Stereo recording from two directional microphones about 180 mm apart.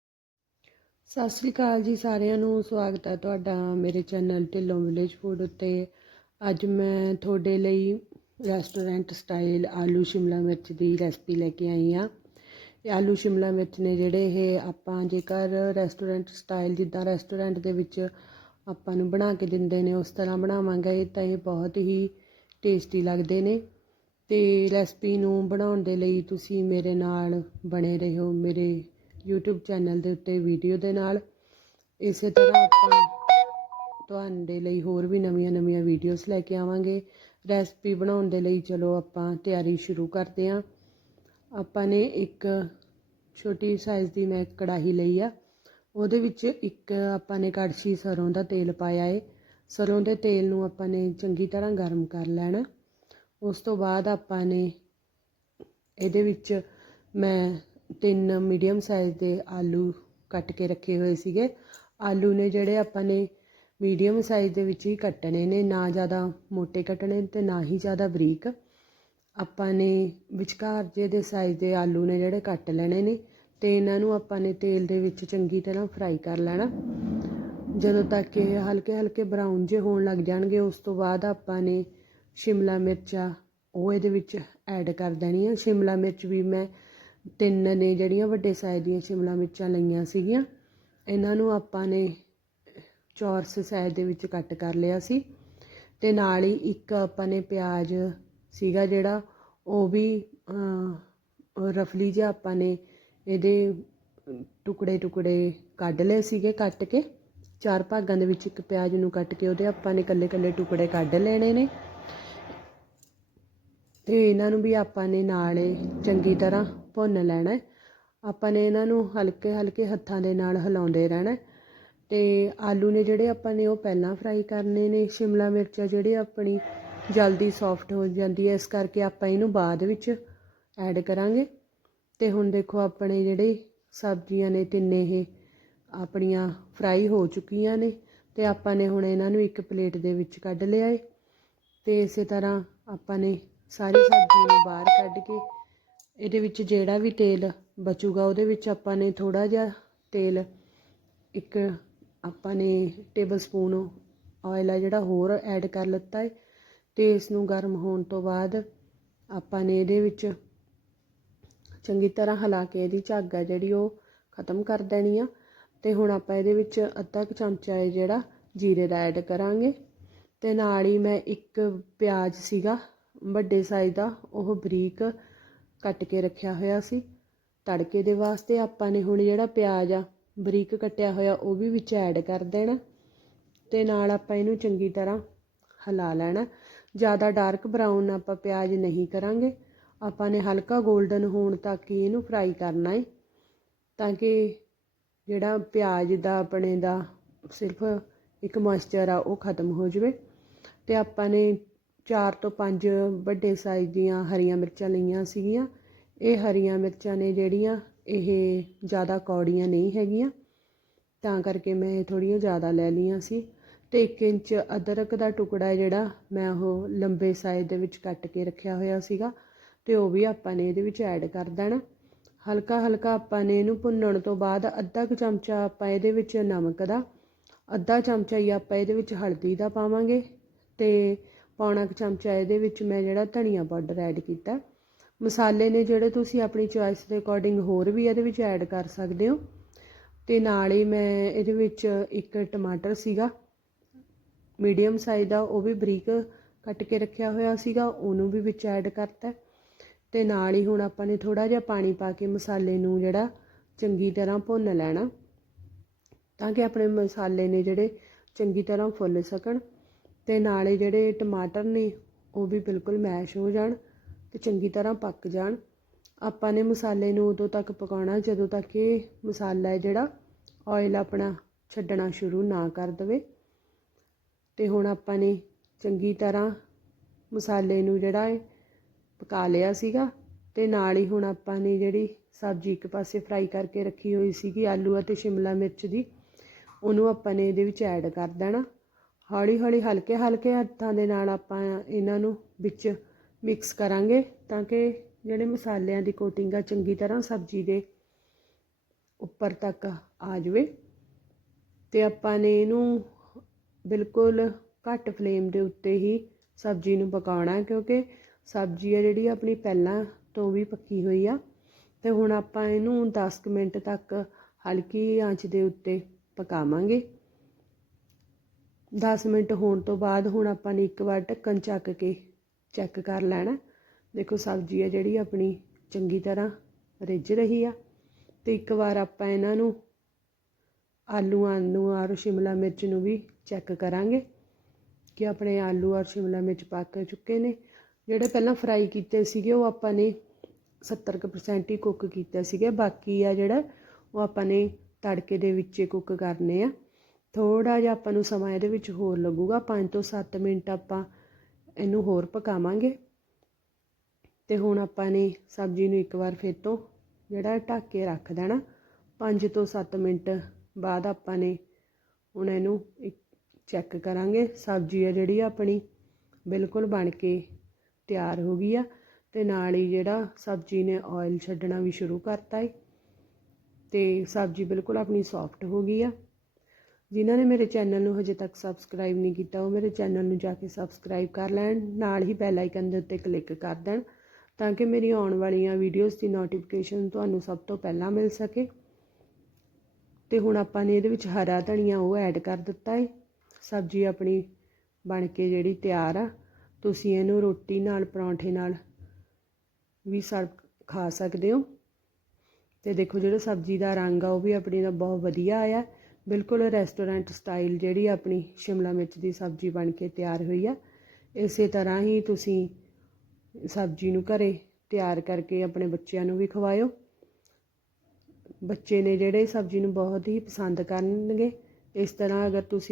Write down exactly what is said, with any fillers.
ਸਤਿ ਸ਼੍ਰੀ ਅਕਾਲ ਜੀ ਸਾਰਿਆਂ ਨੂੰ। ਸਵਾਗਤ ਹੈ ਤੁਹਾਡਾ ਮੇਰੇ ਚੈਨਲ ਢਿੱਲੋਂ ਵਿਲੇਜ ਫੂਡ ਉੱਤੇ। ਅੱਜ ਮੈਂ ਤੁਹਾਡੇ ਲਈ ਰੈਸਟੋਰੈਂਟ ਸਟਾਈਲ ਆਲੂ ਸ਼ਿਮਲਾ ਮਿਰਚ ਦੀ ਰੈਸਪੀ ਲੈ ਕੇ ਆਈ ਹਾਂ। ਆਲੂ ਸ਼ਿਮਲਾ ਮਿਰਚ ਨੇ ਜਿਹੜੇ ਇਹ ਆਪਾਂ ਜੇਕਰ ਰੈਸਟੋਰੈਂਟ ਸਟਾਈਲ ਜਿੱਦਾਂ ਰੈਸਟੋਰੈਂਟ ਦੇ ਵਿੱਚ ਆਪਾਂ ਨੂੰ ਬਣਾ ਕੇ ਦਿੰਦੇ ਨੇ ਉਸ ਤਰ੍ਹਾਂ ਬਣਾਵਾਂਗੇ ਤਾਂ ਇਹ ਬਹੁਤ ਹੀ ਟੇਸਟੀ ਲੱਗਦੇ ਨੇ। ਅਤੇ ਰੈਸਪੀ ਨੂੰ ਬਣਾਉਣ ਦੇ ਲਈ ਤੁਸੀਂ ਮੇਰੇ ਨਾਲ ਬਣੇ ਰਹੋ ਮੇਰੇ YouTube ਚੈਨਲ ਦੇ ਉੱਤੇ ਵੀਡੀਓ ਦੇ ਨਾਲ। ਇਸੇ ਤਰ੍ਹਾਂ ਆਪਾਂ ਤੁਹਾਡੇ ਲਈ ਹੋਰ ਵੀ ਨਵੀਆਂ ਨਵੀਆਂ ਵੀਡੀਓਜ਼ ਲੈ ਕੇ ਆਵਾਂਗੇ। ਰੈਸਪੀ ਬਣਾਉਣ ਦੇ ਲਈ ਚਲੋ ਆਪਾਂ ਤਿਆਰੀ ਸ਼ੁਰੂ ਕਰਦੇ ਹਾਂ। ਆਪਾਂ ਨੇ ਇੱਕ ਛੋਟੀ ਸਾਈਜ਼ ਦੀ ਮੈਂ ਕੜਾਹੀ ਲਈ ਆ, ਉਹਦੇ ਵਿੱਚ ਇੱਕ ਆਪਾਂ ਨੇ ਕੜਛੀ ਸਰੋਂ ਦਾ ਤੇਲ ਪਾਇਆ ਹੈ। ਸਰੋਂ ਦੇ ਤੇਲ ਨੂੰ ਆਪਾਂ ਨੇ ਚੰਗੀ ਤਰ੍ਹਾਂ ਗਰਮ ਕਰ ਲੈਣਾ। ਉਸ ਤੋਂ ਬਾਅਦ ਆਪਾਂ ਨੇ ਇਹਦੇ ਵਿੱਚ ਮੈਂ ਤਿੰਨ ਮੀਡੀਅਮ ਸਾਈਜ਼ ਦੇ ਆਲੂ ਕੱਟ ਕੇ ਰੱਖੇ ਹੋਏ ਸੀਗੇ। ਆਲੂ ਨੇ ਜਿਹੜੇ ਆਪਾਂ ਨੇ ਮੀਡੀਅਮ ਸਾਈਜ਼ ਦੇ ਵਿੱਚ ਹੀ ਕੱਟਣੇ ਨੇ, ਨਾ ਜ਼ਿਆਦਾ ਮੋਟੇ ਕੱਟਣੇ ਅਤੇ ਨਾ ਹੀ ਜ਼ਿਆਦਾ ਬਰੀਕ। ਆਪਾਂ ਨੇ ਵਿਚਕਾਰ ਜਿਹੇ ਦੇ ਸਾਈਜ਼ ਦੇ ਆਲੂ ਨੇ ਜਿਹੜੇ ਕੱਟ ਲੈਣੇ ਨੇ ਅਤੇ ਇਹਨਾਂ ਨੂੰ ਆਪਾਂ ਨੇ ਤੇਲ ਦੇ ਵਿੱਚ ਚੰਗੀ ਤਰ੍ਹਾਂ ਫਰਾਈ ਕਰ ਲੈਣਾ ਜਦੋਂ ਤੱਕ ਇਹ ਹਲਕੇ ਹਲਕੇ ਬਰਾਊਨ ਜਿਹੇ ਹੋਣ ਲੱਗ ਜਾਣਗੇ। ਉਸ ਤੋਂ ਬਾਅਦ ਆਪਾਂ ਨੇ ਸ਼ਿਮਲਾ ਮਿਰਚ ਆ ਉਹ ਇਹਦੇ ਵਿੱਚ ਐਡ ਕਰ ਦੇਣੀ ਆ। ਸ਼ਿਮਲਾ ਮਿਰਚ ਵੀ ਮੈਂ ਤਿੰਨ ਨੇ ਜਿਹੜੀਆਂ ਵੱਡੇ ਸਾਈਜ਼ ਦੀਆਂ ਸ਼ਿਮਲਾ ਮਿਰਚਾਂ ਲਈਆਂ ਸੀਗੀਆਂ, ਇਹਨਾਂ ਨੂੰ ਆਪਾਂ ਨੇ ਚੌਰਸ ਸਾਈਜ਼ ਦੇ ਵਿੱਚ ਕੱਟ ਕਰ ਲਿਆ ਸੀ। ਅਤੇ ਨਾਲ ਹੀ ਇੱਕ ਆਪਾਂ ਨੇ ਪਿਆਜ਼ ਸੀਗਾ ਜਿਹੜਾ ਉਹ ਵੀ ਰਫਲੀ ਜਿਹਾ ਆਪਾਂ ਨੇ ਇਹਦੇ ਟੁਕੜੇ ਟੁਕੜੇ ਕੱਢ ਲਏ ਸੀਗੇ। ਕੱਟ ਕੇ ਚਾਰ ਭਾਗਾਂ ਦੇ ਵਿੱਚ ਇੱਕ ਪਿਆਜ਼ ਨੂੰ ਕੱਟ ਕੇ ਉਹਦੇ ਆਪਾਂ ਨੇ ਇਕੱਲੇ ਇਕੱਲੇ ਟੁਕੜੇ ਕੱਢ ਲੈਣੇ ਨੇ। ਅਤੇ ਇਹਨਾਂ ਨੂੰ ਵੀ ਆਪਾਂ ਨੇ ਨਾਲ ਚੰਗੀ ਤਰ੍ਹਾਂ ਭੁੰਨ ਲੈਣਾ। ਆਪਾਂ ਨੇ ਇਹਨਾਂ ਨੂੰ ਹਲਕੇ ਹਲਕੇ ਹੱਥਾਂ ਦੇ ਨਾਲ ਹਿਲਾਉਂਦੇ ਰਹਿਣਾ। ਅਤੇ ਆਲੂ ਨੇ ਜਿਹੜੇ ਆਪਾਂ ਨੇ ਉਹ ਪਹਿਲਾਂ ਫਰਾਈ ਕਰਨੇ ਨੇ। ਸ਼ਿਮਲਾ ਮਿਰਚ ਆ ਜਿਹੜੀ ਆਪਣੀ ਜਲਦੀ ਸੌਫਟ ਹੋ ਜਾਂਦੀ ਹੈ, ਇਸ ਕਰਕੇ ਆਪਾਂ ਇਹਨੂੰ ਬਾਅਦ ਵਿੱਚ ਐਡ ਕਰਾਂਗੇ। ਅਤੇ ਹੁਣ ਦੇਖੋ ਆਪਣੇ ਜਿਹੜੇ ਸਬਜ਼ੀਆਂ ਨੇ ਤਿੰਨੇ ਇਹ ਆਪਣੀਆਂ ਫਰਾਈ ਹੋ ਚੁੱਕੀਆਂ ਨੇ ਅਤੇ ਆਪਾਂ ਨੇ ਹੁਣ ਇਹਨਾਂ ਨੂੰ ਇੱਕ ਪਲੇਟ ਦੇ ਵਿੱਚ ਕੱਢ ਲਿਆ ਹੈ। ਅਤੇ ਇਸੇ ਤਰ੍ਹਾਂ ਆਪਾਂ ਨੇ ਸਾਰੀ ਸਬਜ਼ੀ ਨੂੰ ਬਾਹਰ ਕੱਢ ਕੇ ਇਹਦੇ ਵਿੱਚ ਜਿਹੜਾ ਵੀ ਤੇਲ ਬਚੂਗਾ ਉਹਦੇ ਵਿੱਚ ਆਪਾਂ ਨੇ ਥੋੜ੍ਹਾ ਜਿਹਾ ਤੇਲ ਇੱਕ ਆਪਾਂ ਨੇ ਟੇਬਲ ਸਪੂਨ ਆਇਲ ਆ ਜਿਹੜਾ ਹੋਰ ਐਡ ਕਰ ਲਿੱਤਾ ਹੈ। ਅਤੇ ਇਸ ਨੂੰ ਗਰਮ ਹੋਣ ਤੋਂ ਬਾਅਦ ਆਪਾਂ ਨੇ ਇਹਦੇ ਵਿੱਚ ਚੰਗੀ ਤਰ੍ਹਾਂ ਹਿਲਾ ਕੇ ਇਹਦੀ ਝੱਗ ਆ ਜਿਹੜੀ ਉਹ ਖ਼ਤਮ ਕਰ ਦੇਣੀ ਆ। ਅਤੇ ਹੁਣ ਆਪਾਂ ਇਹਦੇ ਵਿੱਚ ਅੱਧਾ ਕੁ ਚਮਚਾ ਹੈ ਜਿਹੜਾ ਜੀਰੇ ਦਾ ਐਡ ਕਰਾਂਗੇ। ਅਤੇ ਨਾਲ ਹੀ ਮੈਂ ਇੱਕ ਪਿਆਜ਼ ਸੀਗਾ ਵੱਡੇ ਸਾਈਜ਼ ਦਾ ਉਹ ਬਰੀਕ ਕੱਟ ਕੇ ਰੱਖਿਆ ਹੋਇਆ ਸੀ ਤੜਕੇ ਦੇ ਵਾਸਤੇ। ਆਪਾਂ ਨੇ ਹੁਣ ਜਿਹੜਾ ਪਿਆਜ਼ ਆ ਬਰੀਕ ਕੱਟਿਆ ਹੋਇਆ ਉਹ ਵੀ ਵਿੱਚ ਐਡ ਕਰ ਦੇਣਾ ਅਤੇ ਨਾਲ ਆਪਾਂ ਇਹਨੂੰ ਚੰਗੀ ਤਰ੍ਹਾਂ ਹਿਲਾ ਲੈਣਾ। ਜ਼ਿਆਦਾ ਡਾਰਕ ਬਰਾਊਨ ਆਪਾਂ ਪਿਆਜ਼ ਨਹੀਂ ਕਰਾਂਗੇ, ਆਪਾਂ ਨੇ ਹਲਕਾ ਗੋਲਡਨ ਹੋਣ ਤੱਕ ਹੀ ਇਹਨੂੰ ਫਰਾਈ ਕਰਨਾ ਹੈ ਤਾਂ ਕਿ ਜਿਹੜਾ ਪਿਆਜ਼ ਦਾ ਆਪਣੇ ਦਾ ਸਿਰਫ ਇੱਕ ਮੋਇਸਚਰ ਆ ਉਹ ਖ਼ਤਮ ਹੋ ਜਾਵੇ। ਅਤੇ ਆਪਾਂ ਨੇ ਚਾਰ ਤੋਂ ਪੰਜ ਵੱਡੇ ਸਾਈਜ਼ ਦੀਆਂ ਹਰੀਆਂ ਮਿਰਚਾਂ ਲਈਆਂ ਸੀਗੀਆਂ। ਇਹ ਹਰੀਆਂ ਮਿਰਚਾਂ ਨੇ ਜਿਹੜੀਆਂ ਇਹ ਜ਼ਿਆਦਾ ਕੌੜੀਆਂ ਨਹੀਂ ਹੈਗੀਆਂ ਤਾਂ ਕਰਕੇ ਮੈਂ ਇਹ ਥੋੜ੍ਹੀਆਂ ਜ਼ਿਆਦਾ ਲੈ ਲਈਆਂ ਸੀ। ਅਤੇ ਇੱਕ ਇੰਚ ਅਦਰਕ ਦਾ ਟੁਕੜਾ ਜਿਹੜਾ ਮੈਂ ਉਹ ਲੰਬੇ ਸਾਈਜ਼ ਦੇ ਵਿੱਚ ਕੱਟ ਕੇ ਰੱਖਿਆ ਹੋਇਆ ਸੀਗਾ ਅਤੇ ਉਹ ਵੀ ਆਪਾਂ ਨੇ ਇਹਦੇ ਵਿੱਚ ਐਡ ਕਰ ਦੇਣਾ। ਹਲਕਾ ਹਲਕਾ ਆਪਾਂ ਨੇ ਇਹਨੂੰ ਭੁੰਨਣ ਤੋਂ ਬਾਅਦ ਅੱਧਾ ਕੁ ਚਮਚਾ ਆਪਾਂ ਇਹਦੇ ਵਿੱਚ ਨਮਕ ਦਾ, ਅੱਧਾ ਚਮਚਾ ਹੀ ਆਪਾਂ ਇਹਦੇ ਵਿੱਚ ਹਲਦੀ ਦਾ ਪਾਵਾਂਗੇ ਅਤੇ ਪੌਣਾ ਕੁ ਚਮਚਾ ਇਹਦੇ ਵਿੱਚ ਮੈਂ ਜਿਹੜਾ ਧਨੀਆ ਪਾਊਡਰ ਐਡ ਕੀਤਾ। ਮਸਾਲੇ ਨੇ ਜਿਹੜੇ ਤੁਸੀਂ ਆਪਣੀ ਚੋਇਸ ਦੇ ਅਕੋਰਡਿੰਗ ਹੋਰ ਵੀ ਇਹਦੇ ਵਿੱਚ ਐਡ ਕਰ ਸਕਦੇ ਹੋ। ਅਤੇ ਨਾਲ ਹੀ ਮੈਂ ਇਹਦੇ ਵਿੱਚ ਇੱਕ ਟਮਾਟਰ ਸੀਗਾ ਮੀਡੀਅਮ ਸਾਈਜ਼ ਦਾ, ਉਹ ਵੀ ਬਰੀਕ ਕੱਟ ਕੇ ਰੱਖਿਆ ਹੋਇਆ ਸੀਗਾ, ਉਹਨੂੰ ਵੀ ਵਿੱਚ ਐਡ ਕਰਤਾ। ਅਤੇ ਨਾਲ ਹੀ ਹੁਣ ਆਪਾਂ ਨੇ ਥੋੜ੍ਹਾ ਜਿਹਾ ਪਾਣੀ ਪਾ ਕੇ ਮਸਾਲੇ ਨੂੰ ਜਿਹੜਾ ਚੰਗੀ ਤਰ੍ਹਾਂ ਭੁੰਨ ਲੈਣਾ ਤਾਂ ਕਿ ਆਪਣੇ ਮਸਾਲੇ ਨੇ ਜਿਹੜੇ ਚੰਗੀ ਤਰ੍ਹਾਂ ਫੁੱਲ ਸਕਣ ਅਤੇ ਨਾਲ ਹੀ ਜਿਹੜੇ ਟਮਾਟਰ ਨੇ ਉਹ ਵੀ ਬਿਲਕੁਲ ਮੈਸ਼ ਹੋ ਜਾਣ ਅਤੇ ਚੰਗੀ ਤਰ੍ਹਾਂ ਪੱਕ ਜਾਣ। ਆਪਾਂ ਨੇ ਮਸਾਲੇ ਨੂੰ ਉਦੋਂ ਤੱਕ ਪਕਾਉਣਾ ਜਦੋਂ ਤੱਕ ਇਹ ਮਸਾਲਾ ਹੈ ਜਿਹੜਾ ਆਇਲ ਆਪਣਾ ਛੱਡਣਾ ਸ਼ੁਰੂ ਨਾ ਕਰ ਦੇਵੇ। ਅਤੇ ਹੁਣ ਆਪਾਂ ਨੇ ਚੰਗੀ ਤਰ੍ਹਾਂ ਮਸਾਲੇ ਨੂੰ ਜਿਹੜਾ ਹੈ ਪਕਾ ਲਿਆ ਸੀਗਾ। ਅਤੇ ਨਾਲ ਹੀ ਹੁਣ ਆਪਾਂ ਨੇ ਜਿਹੜੀ ਸਬਜ਼ੀ ਇੱਕ ਪਾਸੇ ਫਰਾਈ ਕਰਕੇ ਰੱਖੀ ਹੋਈ ਸੀਗੀ ਆਲੂ ਅਤੇ ਸ਼ਿਮਲਾ ਮਿਰਚ ਦੀ, ਉਹਨੂੰ ਆਪਾਂ ਨੇ ਇਹਦੇ ਵਿੱਚ ਐਡ ਕਰ ਦੇਣਾ। ਹੌਲੀ ਹੌਲੀ ਹਲਕੇ ਹਲਕੇ ਹੱਥਾਂ ਦੇ ਨਾਲ ਆਪਾਂ ਇਹਨਾਂ ਨੂੰ ਵਿੱਚ ਮਿਕਸ ਕਰਾਂਗੇ ਤਾਂ ਕਿ ਜਿਹੜੇ ਮਸਾਲਿਆਂ ਦੀ ਕੋਟਿੰਗ ਆ ਚੰਗੀ ਤਰ੍ਹਾਂ ਸਬਜ਼ੀ ਦੇ ਉੱਪਰ ਤੱਕ ਆ ਜਾਵੇ। ਅਤੇ ਆਪਾਂ ਨੇ ਇਹਨੂੰ ਬਿਲਕੁਲ ਘੱਟ ਫਲੇਮ ਦੇ ਉੱਤੇ ਹੀ ਸਬਜ਼ੀ ਨੂੰ ਪਕਾਉਣਾ ਕਿਉਂਕਿ ਸਬਜ਼ੀ ਆ ਜਿਹੜੀ ਆਪਣੀ ਪਹਿਲਾਂ ਤੋਂ ਵੀ ਪੱਕੀ ਹੋਈ ਆ। ਅਤੇ ਹੁਣ ਆਪਾਂ ਇਹਨੂੰ ਦਸ ਕੁ ਮਿੰਟ ਤੱਕ ਹਲਕੀ ਆਂਚ ਦੇ ਉੱਤੇ ਪਕਾਵਾਂਗੇ। ਦਸ ਮਿੰਟ ਹੋਣ ਤੋਂ ਬਾਅਦ ਹੁਣ ਆਪਾਂ ਨੇ ਇੱਕ ਵਾਰ ਢੱਕਣ ਚੱਕ ਕੇ ਚੈੱਕ ਕਰ ਲੈਣਾ। ਦੇਖੋ ਸਬਜ਼ੀ ਆ ਜਿਹੜੀ ਆਪਣੀ ਚੰਗੀ ਤਰ੍ਹਾਂ ਰਿੱਝ ਰਹੀ ਆ। ਅਤੇ ਇੱਕ ਵਾਰ ਆਪਾਂ ਇਹਨਾਂ ਨੂੰ ਆਲੂਆਂ ਨੂੰ ਔਰ ਸ਼ਿਮਲਾ ਮਿਰਚ ਨੂੰ ਵੀ ਚੈੱਕ ਕਰਾਂਗੇ ਕਿ ਆਪਣੇ ਆਲੂ ਔਰ ਸ਼ਿਮਲਾ ਮਿਰਚ ਪੱਕ ਚੁੱਕੇ ਨੇ। ਜਿਹੜੇ ਪਹਿਲਾਂ ਫਰਾਈ ਕੀਤੇ ਸੀਗੇ ਉਹ ਆਪਾਂ ਨੇ ਸੱਤਰ ਕੁ ਪਰਸੈਂਟ ਹੀ ਕੁੱਕ ਕੀਤੇ ਸੀਗੇ, ਬਾਕੀ ਆ ਜਿਹੜਾ ਉਹ ਆਪਾਂ ਨੇ ਤੜਕੇ ਦੇ ਵਿੱਚ ਕੁੱਕ ਕਰਨੇ ਆ। ਥੋੜ੍ਹਾ ਜਿਹਾ ਆਪਾਂ ਨੂੰ ਸਮਾਂ ਇਹਦੇ ਵਿੱਚ ਹੋਰ ਲੱਗੂਗਾ, ਪੰਜ ਤੋਂ ਸੱਤ ਮਿੰਟ ਆਪਾਂ ਇਹਨੂੰ ਹੋਰ ਪਕਾਵਾਂਗੇ। ਅਤੇ ਹੁਣ ਆਪਾਂ ਨੇ ਸਬਜ਼ੀ ਨੂੰ ਇੱਕ ਵਾਰ ਫਿਰ ਤੋਂ ਜਿਹੜਾ ਢੱਕ ਕੇ ਰੱਖ ਦੇਣਾ। ਪੰਜ ਤੋਂ ਸੱਤ ਮਿੰਟ ਬਾਅਦ ਆਪਾਂ ਨੇ ਹੁਣ ਇਹਨੂੰ ਇੱਕ ਚੈੱਕ ਕਰਾਂਗੇ। ਸਬਜ਼ੀ ਆ ਜਿਹੜੀ ਆਪਣੀ ਬਿਲਕੁਲ ਬਣ ਕੇ ਤਿਆਰ ਹੋ ਗਈ ਆ ਅਤੇ ਨਾਲ ਹੀ ਜਿਹੜਾ ਸਬਜ਼ੀ ਨੇ ਆਇਲ ਛੱਡਣਾ ਵੀ ਸ਼ੁਰੂ ਕਰਤਾ ਹੈ ਅਤੇ ਸਬਜ਼ੀ ਬਿਲਕੁਲ ਆਪਣੀ ਸੌਫਟ ਹੋ ਗਈ ਆ। ਜਿਨ੍ਹਾਂ ਨੇ ਮੇਰੇ ਚੈਨਲ ਨੂੰ ਹਜੇ ਤੱਕ ਸਬਸਕ੍ਰਾਈਬ ਨਹੀਂ ਕੀਤਾ ਉਹ ਮੇਰੇ ਚੈਨਲ ਨੂੰ ਜਾ ਕੇ ਸਬਸਕ੍ਰਾਈਬ ਕਰ ਲੈਣ, ਨਾਲ ਹੀ ਬੈਲ ਆਈਕਨ ਦੇ ਉੱਤੇ ਕਲਿੱਕ ਕਰ ਦੇਣ ਤਾਂ ਕਿ ਮੇਰੀ ਆਉਣ ਵਾਲੀਆਂ ਵੀਡੀਓਜ਼ ਦੀ ਨੋਟੀਫਿਕੇਸ਼ਨ ਤੁਹਾਨੂੰ ਸਭ ਤੋਂ ਪਹਿਲਾਂ ਮਿਲ ਸਕੇ। ਅਤੇ ਹੁਣ ਆਪਾਂ ਨੇ ਇਹਦੇ ਵਿੱਚ ਹਰਾ ਧਨੀਆ ਉਹ ਐਡ ਕਰ ਦਿੱਤਾ ਹੈ। ਸਬਜ਼ੀ ਆਪਣੀ ਬਣ ਕੇ ਜਿਹੜੀ ਤਿਆਰ ਆ। ਤੁਸੀਂ ਇਹਨੂੰ ਰੋਟੀ ਨਾਲ ਪਰੌਂਠੇ ਨਾਲ ਵੀ ਸਰਵ ਖਾ ਸਕਦੇ ਹੋ। ਅਤੇ ਦੇਖੋ ਜਿਹੜਾ ਸਬਜ਼ੀ ਦਾ ਰੰਗ ਆ ਉਹ ਵੀ ਆਪਣੀ ਦਾ ਬਹੁਤ ਵਧੀਆ ਆਇਆ, ਬਿਲਕੁਲ ਰੈਸਟੋਰੈਂਟ ਸਟਾਈਲ ਜਿਹੜੀ ਆਪਣੀ ਸ਼ਿਮਲਾ ਮਿਰਚ ਦੀ ਸਬਜ਼ੀ ਬਣ ਕੇ ਤਿਆਰ ਹੋਈ ਆ। ਇਸੇ ਤਰ੍ਹਾਂ ਹੀ ਤੁਸੀਂ ਸਬਜ਼ੀ ਨੂੰ ਘਰੇ ਤਿਆਰ ਕਰਕੇ ਆਪਣੇ ਬੱਚਿਆਂ ਨੂੰ ਵੀ ਖਵਾਇਓ। ਬੱਚੇ ਨੇ ਜਿਹੜੇ ਸਬਜ਼ੀ ਨੂੰ ਬਹੁਤ ਹੀ ਪਸੰਦ ਕਰਨਗੇ। ਇਸ ਤਰ੍ਹਾਂ ਅਗਰ ਤੁਸੀਂ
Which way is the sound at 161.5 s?
20° right (ahead or behind).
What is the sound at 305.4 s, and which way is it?
Speech, 15° right (ahead or behind).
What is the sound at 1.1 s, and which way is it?
Speech, 30° right (ahead or behind).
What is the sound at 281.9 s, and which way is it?
A woman's voice, 15° right (ahead or behind).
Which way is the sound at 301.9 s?
15° right (ahead or behind).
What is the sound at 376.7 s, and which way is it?
Speech, 15° right (ahead or behind).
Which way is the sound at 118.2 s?
20° right (ahead or behind).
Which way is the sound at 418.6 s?
15° right (ahead or behind).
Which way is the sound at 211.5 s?
20° right (ahead or behind).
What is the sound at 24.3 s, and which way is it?
Speech, 25° right (ahead or behind).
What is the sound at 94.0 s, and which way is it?
A woman's voice, 15° right (ahead or behind).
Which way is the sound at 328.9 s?
15° right (ahead or behind).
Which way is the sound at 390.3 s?
15° right (ahead or behind).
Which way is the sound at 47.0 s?
20° right (ahead or behind).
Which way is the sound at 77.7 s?
15° right (ahead or behind).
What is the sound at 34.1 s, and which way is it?
Speech, 20° right (ahead or behind).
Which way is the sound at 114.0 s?
20° right (ahead or behind).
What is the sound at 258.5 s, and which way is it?
Speech, 15° right (ahead or behind).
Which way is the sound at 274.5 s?
20° right (ahead or behind).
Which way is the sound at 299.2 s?
15° right (ahead or behind).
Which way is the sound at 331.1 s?
15° right (ahead or behind).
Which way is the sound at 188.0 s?
20° right (ahead or behind).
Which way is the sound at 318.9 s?
15° right (ahead or behind).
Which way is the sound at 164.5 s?
20° right (ahead or behind).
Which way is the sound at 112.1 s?
25° right (ahead or behind).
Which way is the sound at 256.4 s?
15° right (ahead or behind).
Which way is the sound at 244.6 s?
15° right (ahead or behind).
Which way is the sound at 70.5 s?
20° right (ahead or behind).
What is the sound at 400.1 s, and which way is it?
Speech, 15° right (ahead or behind).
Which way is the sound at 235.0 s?
20° right (ahead or behind).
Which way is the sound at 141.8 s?
20° right (ahead or behind).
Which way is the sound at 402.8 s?
15° right (ahead or behind).